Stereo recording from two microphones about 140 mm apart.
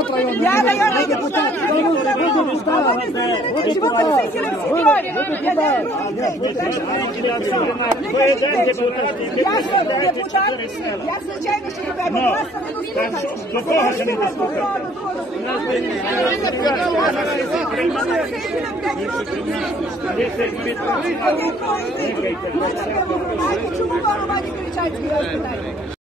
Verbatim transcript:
Я районный депутат. Почему вы носите в Сидоре? Я что, депутат? Я звичайно, що тебе, будь ласка, не слухайте. До кого ще не слухайте? Чому ви громаді кричать?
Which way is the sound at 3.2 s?
30° left (ahead or behind).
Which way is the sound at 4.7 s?
10° left (ahead or behind).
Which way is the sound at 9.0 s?
30° left (ahead or behind).